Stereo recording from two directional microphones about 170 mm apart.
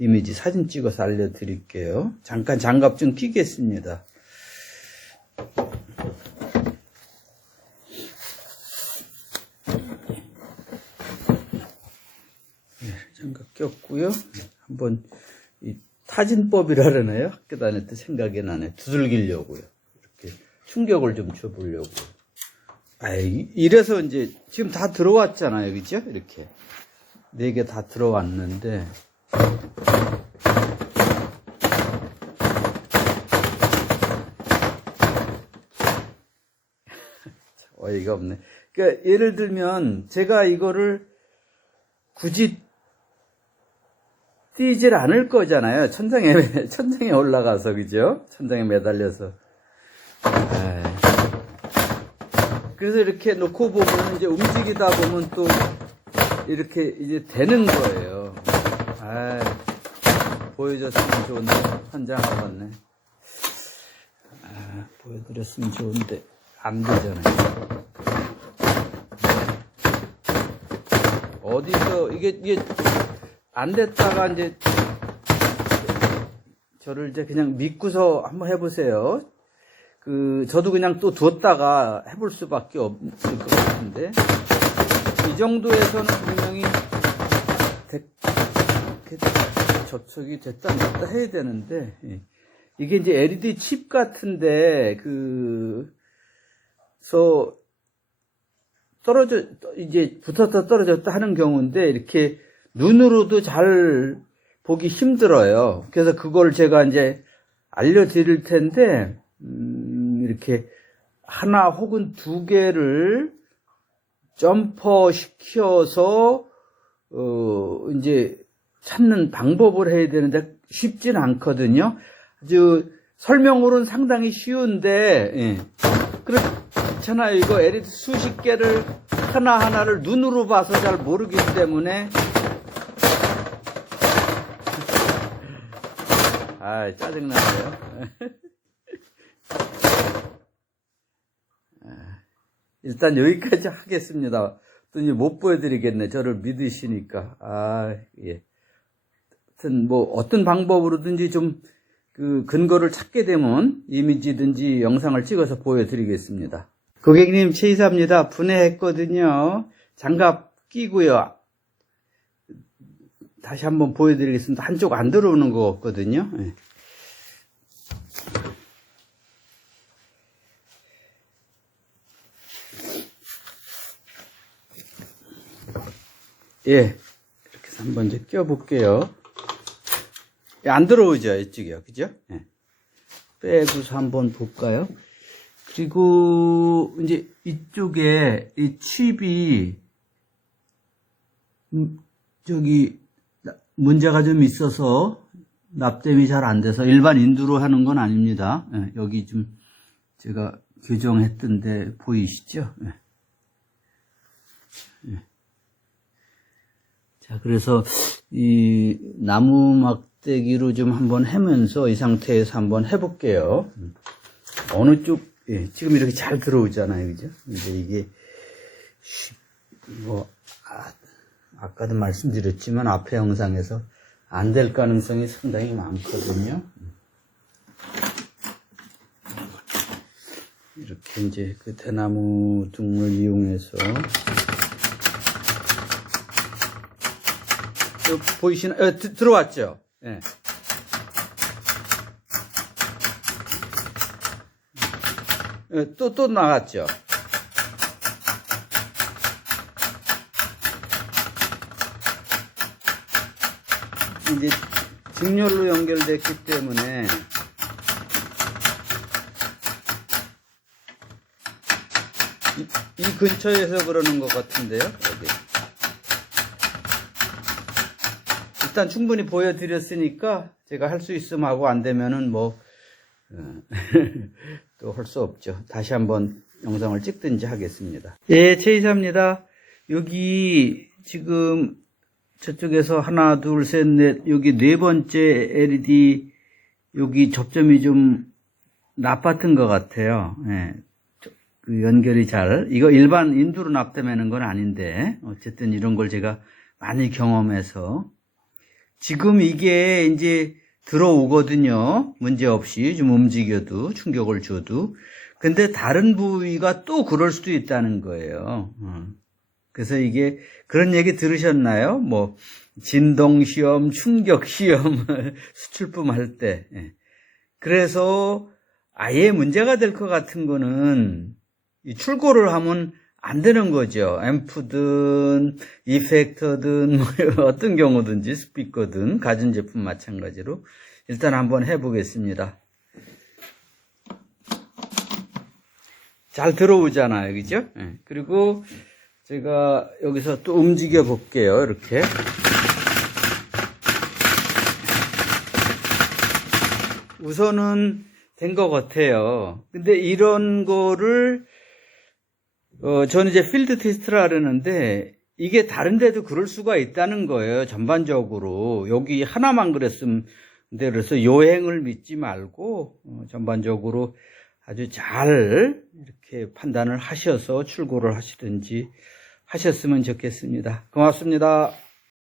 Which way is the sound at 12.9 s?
5° left (ahead or behind).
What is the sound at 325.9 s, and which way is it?
Speech, 5° right (ahead or behind).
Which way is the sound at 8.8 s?
55° right (ahead or behind).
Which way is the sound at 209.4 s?
15° left (ahead or behind).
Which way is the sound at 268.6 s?
5° right (ahead or behind).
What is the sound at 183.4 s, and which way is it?
Speech, centre (ahead or behind).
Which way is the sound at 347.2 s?
Centre (ahead or behind).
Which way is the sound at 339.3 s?
15° right (ahead or behind).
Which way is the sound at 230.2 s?
20° right (ahead or behind).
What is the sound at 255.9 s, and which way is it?
Speech, 10° right (ahead or behind).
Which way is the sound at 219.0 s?
25° right (ahead or behind).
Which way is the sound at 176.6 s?
15° right (ahead or behind).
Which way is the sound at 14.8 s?
15° left (ahead or behind).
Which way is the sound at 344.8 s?
Centre (ahead or behind).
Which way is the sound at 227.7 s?
40° right (ahead or behind).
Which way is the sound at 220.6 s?
25° right (ahead or behind).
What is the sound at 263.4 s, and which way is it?
Speech, 5° left (ahead or behind).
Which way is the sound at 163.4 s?
10° right (ahead or behind).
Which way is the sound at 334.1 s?
50° left (ahead or behind).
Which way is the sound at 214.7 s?
10° right (ahead or behind).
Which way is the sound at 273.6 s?
10° right (ahead or behind).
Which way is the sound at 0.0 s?
Centre (ahead or behind).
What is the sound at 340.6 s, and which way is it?
Speech, 15° left (ahead or behind).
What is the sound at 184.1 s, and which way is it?
Speech, 25° left (ahead or behind).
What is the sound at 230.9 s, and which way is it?
Speech, centre (ahead or behind).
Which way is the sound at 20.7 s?
10° right (ahead or behind).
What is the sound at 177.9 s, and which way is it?
Speech, 5° right (ahead or behind).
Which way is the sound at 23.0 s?
Centre (ahead or behind).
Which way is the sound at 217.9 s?
35° right (ahead or behind).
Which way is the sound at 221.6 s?
25° right (ahead or behind).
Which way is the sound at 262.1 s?
10° left (ahead or behind).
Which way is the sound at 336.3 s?
5° right (ahead or behind).